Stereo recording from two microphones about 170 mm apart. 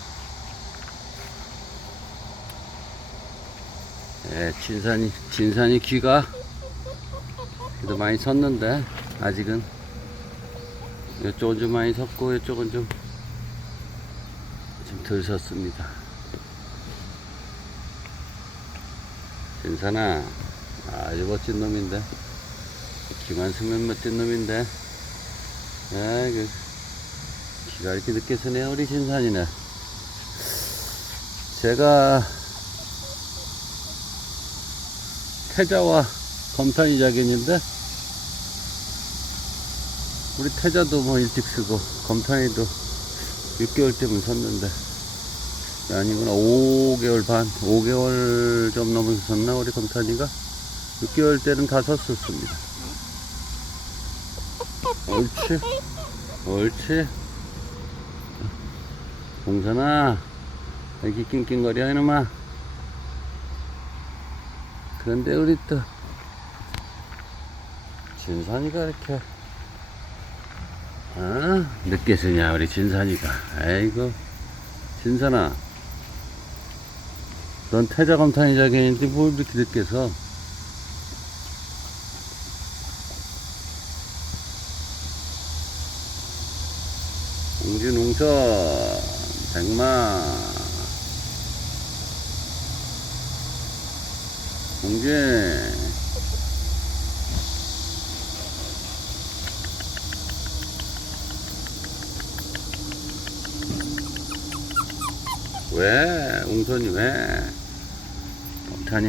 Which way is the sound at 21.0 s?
20° right (ahead or behind).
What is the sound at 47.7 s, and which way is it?
Speech, 20° right (ahead or behind).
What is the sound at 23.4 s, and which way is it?
Speech, 5° left (ahead or behind).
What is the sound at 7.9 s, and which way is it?
Speech, 20° right (ahead or behind).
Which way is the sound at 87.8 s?
15° right (ahead or behind).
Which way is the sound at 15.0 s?
Centre (ahead or behind).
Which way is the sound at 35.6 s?
5° right (ahead or behind).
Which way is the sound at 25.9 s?
20° left (ahead or behind).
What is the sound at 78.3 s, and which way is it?
Speech, 25° right (ahead or behind).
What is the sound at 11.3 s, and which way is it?
Speech, 5° right (ahead or behind).